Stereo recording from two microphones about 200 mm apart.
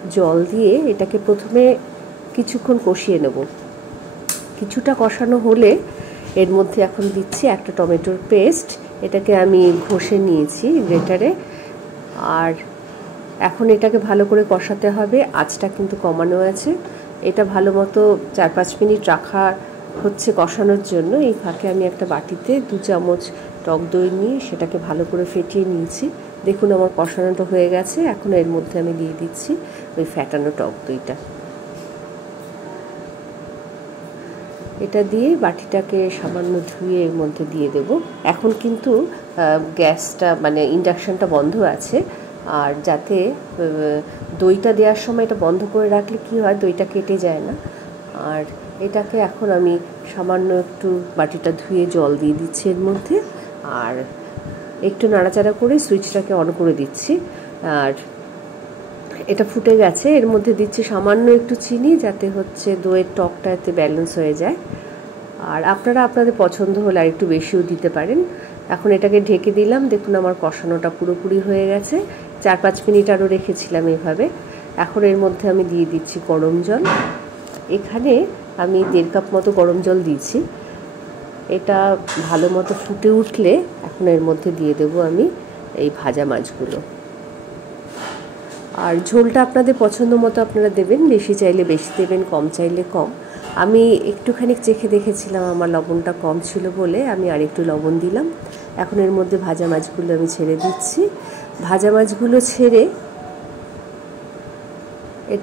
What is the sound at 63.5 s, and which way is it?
A woman's voice, 10° right (ahead or behind).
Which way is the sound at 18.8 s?
20° right (ahead or behind).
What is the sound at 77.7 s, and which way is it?
A woman's voice, 10° right (ahead or behind).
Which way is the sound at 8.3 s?
10° right (ahead or behind).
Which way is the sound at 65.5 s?
5° right (ahead or behind).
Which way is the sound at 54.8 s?
10° right (ahead or behind).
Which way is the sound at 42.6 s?
15° right (ahead or behind).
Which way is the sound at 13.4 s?
10° right (ahead or behind).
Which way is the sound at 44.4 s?
10° right (ahead or behind).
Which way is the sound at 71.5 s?
10° right (ahead or behind).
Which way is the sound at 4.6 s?
10° right (ahead or behind).